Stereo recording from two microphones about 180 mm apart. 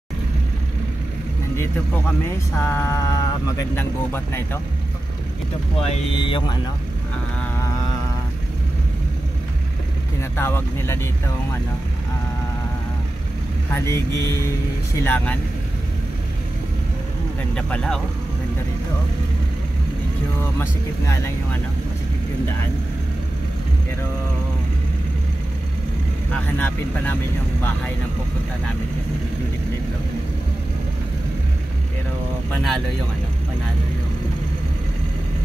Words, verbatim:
Nandito po kami sa magandang gubat na ito. Ito po ay yung ano, uh, tinatawag nila dito yung ano, uh, Haligi Silangan. Ganda pala oh, ganda rito oh. Medyo masikip nga lang yung ano, masikip yung daan. Pero hahanapin pa namin yung bahay ng pupunta namin kasi medyo liblib lang. Pero panalo yung ano, panalo yung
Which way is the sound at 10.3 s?
15° left (ahead or behind).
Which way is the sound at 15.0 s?
10° left (ahead or behind).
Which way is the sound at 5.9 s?
30° left (ahead or behind).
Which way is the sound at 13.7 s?
15° left (ahead or behind).